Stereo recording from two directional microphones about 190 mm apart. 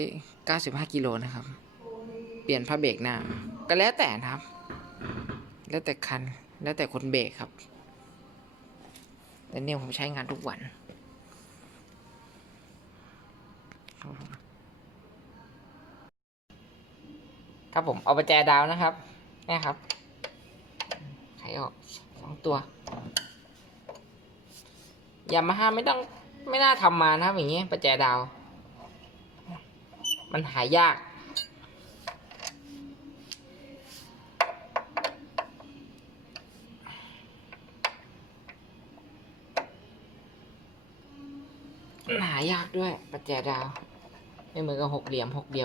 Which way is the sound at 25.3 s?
30° left (ahead or behind).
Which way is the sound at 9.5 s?
10° left (ahead or behind).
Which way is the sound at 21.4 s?
25° left (ahead or behind).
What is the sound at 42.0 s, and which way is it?
Speech, 30° left (ahead or behind).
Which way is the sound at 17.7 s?
25° left (ahead or behind).